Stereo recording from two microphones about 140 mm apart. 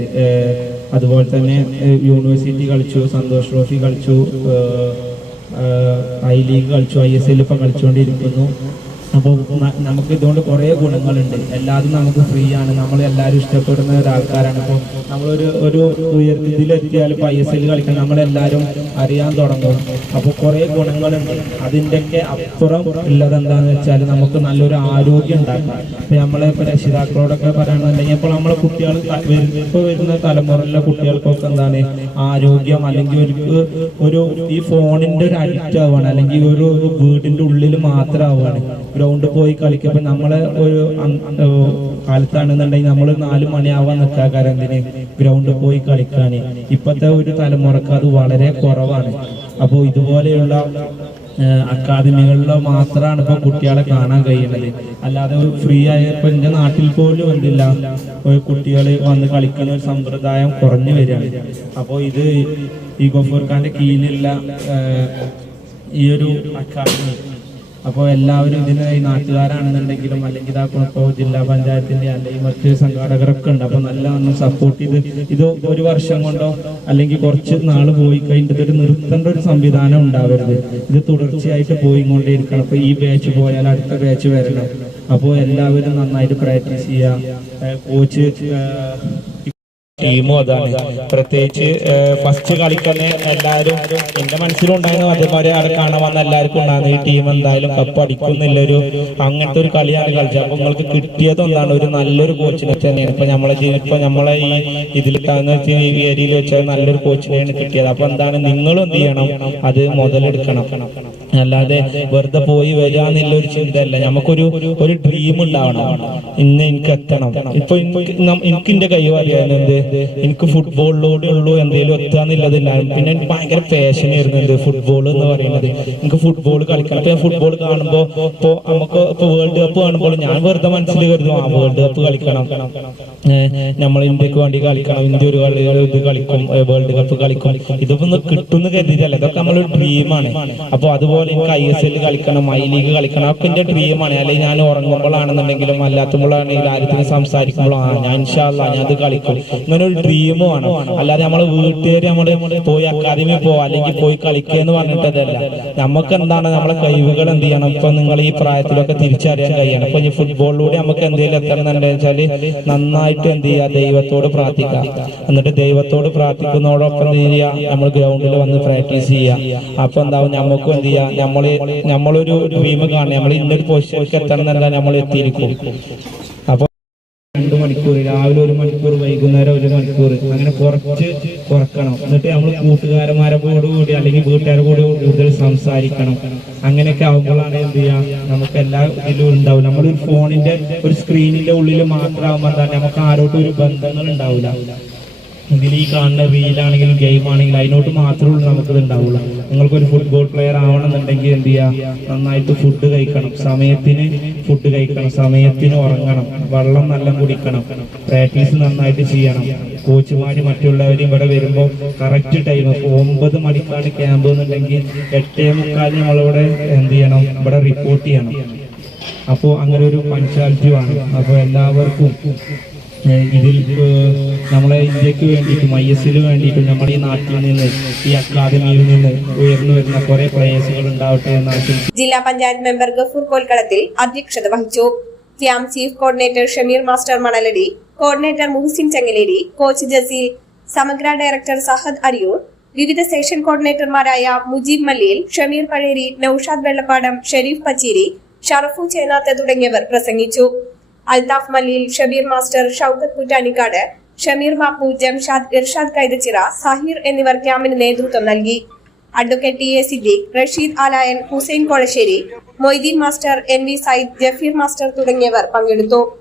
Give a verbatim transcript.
അതുപോലെ തന്നെ യൂണിവേഴ്സിറ്റി കളിച്ചു, സന്തോഷ് ട്രോഫി കളിച്ചു, ഐ ലീഗ് കളിച്ചു, ഐ എസ് എൽ ഇപ്പം കളിച്ചുകൊണ്ടിരിക്കുന്നു. അപ്പോൾ നമുക്ക് ഇതുകൊണ്ട് കുറേ ഗുണങ്ങളുണ്ട്. എല്ലാതും നമുക്ക് ഫ്രീ ആണ്, നമ്മൾ എല്ലാവരും ഇഷ്ടപ്പെടുന്ന ഒരാൾക്കാരാണ്. ഇപ്പോൾ നമ്മളൊരു ഒരു ഉയർത്തിലെത്തിയാൽ ഇപ്പോൾ ഐ എസ് എൽ കളിക്കാൻ നമ്മളെല്ലാവരും അറിയാൻ തുടങ്ങും. അപ്പോൾ കുറേ ഗുണങ്ങളുണ്ട്. അതിൻ്റെയൊക്കെ അപ്പുറം ഉള്ളത് എന്താണെന്ന് വെച്ചാൽ നമുക്ക് നല്ലൊരു ആരോഗ്യം ഉണ്ടാക്കാം. ഇപ്പോൾ നമ്മളെ ഇപ്പോൾ രക്ഷിതാക്കളോടൊക്കെ പറയുകയാണെന്നുണ്ടെങ്കിൽ ഇപ്പോൾ നമ്മളെ കുട്ടികൾ ഇപ്പോൾ വരുന്ന തലമുറയിലെ കുട്ടികൾക്കൊക്കെ എന്താണ് ആരോഗ്യം, അല്ലെങ്കിൽ ഒരു ഒരു ഈ ഫോണിൻ്റെ ഒരു അഡിക്റ്റ് ആവുകയാണ്, അല്ലെങ്കിൽ ഒരു വീടിൻ്റെ ഉള്ളിൽ മാത്രമാവുകയാണ്. ഗ്രൗണ്ടിൽ പോയി കളിക്കുമ്പോൾ നമ്മളെ ഒരു കാലത്താണെന്നുണ്ടെങ്കിൽ നമ്മൾ നാല് മണിയാവാൻ നിൽക്കാറ് എന്തിന് ഗ്രൗണ്ടിൽ പോയി കളിക്കാൻ. ഇപ്പോഴത്തെ ഒരു തലമുറക്ക് അത് വളരെ കുറവാണ്. അപ്പോൾ ഇതുപോലെയുള്ള അക്കാദമികളിലോ മാത്രമാണ് ഇപ്പോൾ കുട്ടികളെ കാണാൻ കഴിയുന്നത്. അല്ലാതെ ഫ്രീ ആയപ്പോൾ എൻ്റെ നാട്ടിൽ പോലും എന്തില്ല കുട്ടികൾ വന്ന് കളിക്കുന്ന ഒരു സമ്പ്രദായം കുറഞ്ഞു വരികയാണ്. അപ്പോൾ ഇത് ഈ ഗഫൂർ ഖാന്റെ കീഴിലുള്ള ഈ ഒരു അക്കാദമി, അപ്പോൾ എല്ലാവരും ഇതിന് ഈ നാട്ടുകാരാണെന്നുണ്ടെങ്കിലും അല്ലെങ്കിൽ ഇപ്പോൾ ജില്ലാ പഞ്ചായത്തിൻ്റെ അല്ലെങ്കിൽ മറ്റ് സംഘാടകരൊക്കെ ഉണ്ട്. അപ്പോൾ നല്ലവണ്ണം സപ്പോർട്ട് ചെയ്ത് ഇത് ഒരു വർഷം കൊണ്ടോ അല്ലെങ്കിൽ കുറച്ച് നാൾ പോയി കഴിഞ്ഞിട്ട് ഒരു നിർത്തേണ്ട ഒരു സംവിധാനം ഉണ്ടാവരുത്. ഇത് തുടർച്ചയായിട്ട് പോയിക്കൊണ്ടേ ഇരിക്കണം. അപ്പോൾ ഈ ബാച്ച് പോയാൽ അടുത്ത ബാച്ച് വരണം. അപ്പോൾ എല്ലാവരും നന്നായിട്ട് പ്രാക്ടീസ് ചെയ്യുക. കോച്ച് ടീമും അതാണ്. പ്രത്യേകിച്ച് ഫസ്റ്റ് കളിക്കുന്ന എല്ലാവരും എൻ്റെ മനസ്സിലുണ്ടായിരുന്നു, അതേപോലെ അവിടെ കാണാൻ വന്ന എല്ലാവർക്കും ഉണ്ടായിരുന്നു ഈ ടീം എന്തായാലും കപ്പ് അടിക്കുന്നില്ലൊരു അങ്ങനത്തെ ഒരു കളിയാണ് കളിച്ചത്. അപ്പോൾ നിങ്ങൾക്ക് കിട്ടിയത് എന്താണ് ഒരു നല്ലൊരു കോച്ചിനെ തന്നെയാണ്. ഇപ്പൊ നമ്മളെ ഇപ്പൊ നമ്മളെ ഈ ഇതിൽ ഈ ഏരിയയിൽ വെച്ചാൽ നല്ലൊരു കോച്ചിനെയാണ് കിട്ടിയത്. അപ്പൊ എന്താണ് നിങ്ങളും എന്ത് ചെയ്യണം, അത് മുതലെടുക്കണം. അല്ലാതെ വെറുതെ പോയി വരിക എന്നുള്ള ഒരു ചിന്തയല്ല. നമുക്കൊരു ഒരു ഡ്രീം ഉണ്ടാവണം, ഇന്ന് എനിക്ക് എത്തണം. ഇപ്പൊ എനിക്ക് എന്റെ കഴിവ് അറിയാൻ എന്ത് എനിക്ക് ഫുട്ബോളിലൂടെ ഉള്ളൂ എന്തെങ്കിലും എത്താന്നുള്ളതില്ലായിരുന്നു. പിന്നെ എനിക്ക് ഭയങ്കര പാഷനായിരുന്നു എന്ത് ഫുട്ബോൾ എന്ന് പറയുന്നത്. എനിക്ക് ഫുട്ബോൾ കളിക്കണം. അപ്പൊ ഞാൻ ഫുട്ബോൾ കാണുമ്പോൾ ഇപ്പൊ നമുക്ക് ഇപ്പൊ വേൾഡ് കപ്പ് കാണുമ്പോൾ ഞാൻ വെറുതെ മനസ്സിൽ കരുതും ആ വേൾഡ് കപ്പ് കളിക്കണം, നമ്മൾ ഇന്ത്യക്ക് വേണ്ടി കളിക്കണം, ഇന്ത്യ ഒരു കളി ഇത് കളിക്കും, വേൾഡ് കപ്പ് കളിക്കും. ഇതൊക്കെ ഒന്ന് കിട്ടുന്ന കരുതിയിട്ടല്ല, ഇതൊക്കെ നമ്മളൊരു ഡ്രീമാണ്. അപ്പൊ അതുപോലെ എനിക്ക് ഐ എസ് എൽ കളിക്കണം, ഐ ലീഗ് കളിക്കണം, ഒക്കെ എന്റെ ഡ്രീമാണ്. അല്ലെങ്കിൽ ഞാൻ ഉറങ്ങുമ്പോഴാണെന്നുണ്ടെങ്കിലും അല്ലാത്തപ്പോഴാണെങ്കിലും ആര്യത്തിന് സംസാരിക്കുമ്പോഴോ ആ ഞാൻ ഇൻഷാ അല്ലാഹ് ഞാൻ അത് കളിക്കും, ഇങ്ങനെ ഒരു ഡ്രീമാണ്. അല്ലാതെ നമ്മള് വീട്ടുകാര് നമ്മള് പോയി അക്കാദമി പോവാ അല്ലെങ്കിൽ പോയി കളിക്കുക എന്ന് പറഞ്ഞിട്ടതല്ല. നമുക്ക് എന്താണ് നമ്മളെ കഴിവുകൾ എന്ത് ചെയ്യണം, ഇപ്പൊ നിങ്ങൾ ഈ പ്രായത്തിലൊക്കെ തിരിച്ചറിയാൻ കഴിയണം. ഇപ്പൊ ഈ ഫുട്ബോളിലൂടെ നമുക്ക് എന്തെങ്കിലും എത്തണം എന്നുണ്ടെന്ന് വെച്ചാല് നന്നായിട്ട് എന്ത് ചെയ്യുക, ദൈവത്തോട് പ്രാർത്ഥിക്കുക. എന്നിട്ട് ദൈവത്തോട് പ്രാർത്ഥിക്കുന്നതോടൊപ്പം എന്ത് ചെയ്യുക, നമ്മൾ ഗ്രൗണ്ടിൽ വന്ന് പ്രാക്ടീസ് ചെയ്യുക. അപ്പൊ എന്താവും നമുക്കും എന്ത് ചെയ്യുക, നമ്മള് നമ്മളൊരു ഡ്രീം കാണുക, നമ്മൾ ഇന്നൊരു പൊസിഷനിലേക്ക് എത്തണം എന്നല്ല നമ്മൾ എത്തിയിരിക്കും. അപ്പൊ രണ്ടു മണിക്കൂർ രാവിലെ ഒരു മണിക്കൂർ വൈകുന്നേരം ഒരു മണിക്കൂർ അങ്ങനെ കുറച്ച് കുറക്കണം. എന്നിട്ട് നമ്മൾ കൂട്ടുകാരന്മാരെ കൂടി അല്ലെങ്കിൽ വീട്ടുകാരെ കൂടി കൂടുതൽ സംസാരിക്കണം. അങ്ങനെയൊക്കെ ആവുമ്പോഴാണ് എന്ത് ചെയ്യാം, നമുക്ക് എല്ലാ ഇതിലും ഉണ്ടാവില്ല. നമ്മളൊരു ഫോണിന്റെ ഒരു സ്ക്രീനിന്റെ ഉള്ളിൽ മാത്രമാകുമ്പോൾ എന്താണ് നമുക്ക് ആരോട്ടും ഒരു ബന്ധങ്ങൾ ഉണ്ടാവില്ല. ഇതിൽ ഈ കാണുന്ന റീലാണെങ്കിലും ഗെയിം ആണെങ്കിലും അതിനോട്ട് മാത്രമേ നമുക്കത് ഉണ്ടാവുള്ളൂ. നിങ്ങൾക്കൊരു ഫുട്ബോൾ പ്ലെയർ ആവണമെന്നുണ്ടെങ്കിൽ എന്ത് ചെയ്യുക, നന്നായിട്ട് ഫുഡ് കഴിക്കണം, സമയത്തിന് ഫുഡ് കഴിക്കണം, സമയത്തിന് ഉറങ്ങണം, വെള്ളം നല്ല കുടിക്കണം, പ്രാക്ടീസ് നന്നായിട്ട് ചെയ്യണം. കോച്ചുമാര് മറ്റുള്ളവരും ഇവിടെ വരുമ്പോൾ കറക്റ്റ് ടൈം ഒമ്പത് മണിക്കാണ് ക്യാമ്പ് എന്നുണ്ടെങ്കിൽ എട്ടേ മുക്കാൽ നമ്മളിവിടെ എന്ത് ചെയ്യണം, ഇവിടെ റിപ്പോർട്ട് ചെയ്യണം. അപ്പോൾ അങ്ങനെ ഒരു പഞ്ച്വാലിറ്റി ആണ്. അപ്പോൾ എല്ലാവർക്കും ഇതിൽ നമ്മളെ ഇന്ത്യക്ക് വേണ്ടിയിട്ടും ഐ എസ് എല്ലിന് വേണ്ടിയിട്ടും നമ്മുടെ ഈ നാട്ടിൽ നിന്ന് ഈ അക്കാദമിയിൽ നിന്ന് ഉയർന്നു വരുന്ന കുറെ പ്രയാസങ്ങൾ ഉണ്ടാവട്ടെ എന്ന് ജില്ലാ പഞ്ചായത്ത് മെമ്പർ ഗഫൂർ കോൽക്കളത്തിൽ അധ്യക്ഷത വഹിച്ചു. Camp chief coordinator Shameer master Manaladi, coordinator Muhsin ചെങ്ങലേരി, coach Jaseel, സമഗ്ര ഡയറക്ടർ സഹദ് അരിയൂർ, വിവിധ സെഷൻ കോർഡിനേറ്റർമാരായ മുജീബ് മല്ലിയിൽ, ഷമീർ പഴേരി, നൌഷാദ് വെള്ളപ്പാടം, ഷെരീഫ് പച്ചേരി, ഷറഫു ചേനാത്ത് തുടങ്ങിയവർ പ്രസംഗിച്ചു. അൽതാഫ് മല്ലിയിൽ, ഷബീർ മാസ്റ്റർ, ഷൌക്കത്ത് പുറ്റാനിക്കാട്, ഷമീർ ബാപ്പു, ജംഷാദ്, ഇർഷാദ് കൈതച്ചിറ, സാഹിർ എന്നിവർ ക്യാമ്പിന് നേതൃത്വം നൽകി. Advocate T A Siddique, Rasheed Alayan, Hussain Kolassery, Moideen master, N V Sayyid, Jafeer master തുടങ്ങിയവർ പങ്കെടുത്തു.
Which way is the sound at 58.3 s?
5° right (ahead or behind).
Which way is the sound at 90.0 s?
35° left (ahead or behind).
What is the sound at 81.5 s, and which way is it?
A man's voice, 5° right (ahead or behind).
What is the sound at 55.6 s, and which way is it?
A man's voice, 5° right (ahead or behind).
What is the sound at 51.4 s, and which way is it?
A man's voice, 5° right (ahead or behind).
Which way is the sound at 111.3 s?
45° left (ahead or behind).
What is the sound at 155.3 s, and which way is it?
A man's voice, 40° left (ahead or behind).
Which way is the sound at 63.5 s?
5° right (ahead or behind).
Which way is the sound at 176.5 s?
35° left (ahead or behind).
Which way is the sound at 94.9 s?
40° left (ahead or behind).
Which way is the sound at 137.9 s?
40° left (ahead or behind).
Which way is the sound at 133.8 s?
35° left (ahead or behind).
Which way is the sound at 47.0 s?
Centre (ahead or behind).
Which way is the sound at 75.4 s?
Centre (ahead or behind).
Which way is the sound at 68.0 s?
10° right (ahead or behind).